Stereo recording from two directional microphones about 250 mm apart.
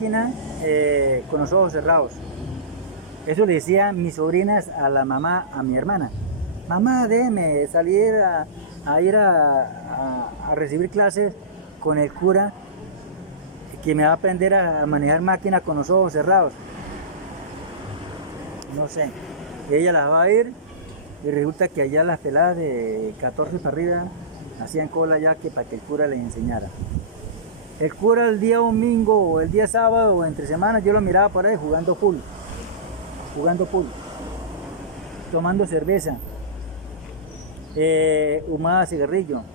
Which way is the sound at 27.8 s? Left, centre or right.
Right.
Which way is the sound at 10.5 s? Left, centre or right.
Right.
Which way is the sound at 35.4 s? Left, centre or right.
Right.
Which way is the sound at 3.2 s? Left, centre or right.
Right.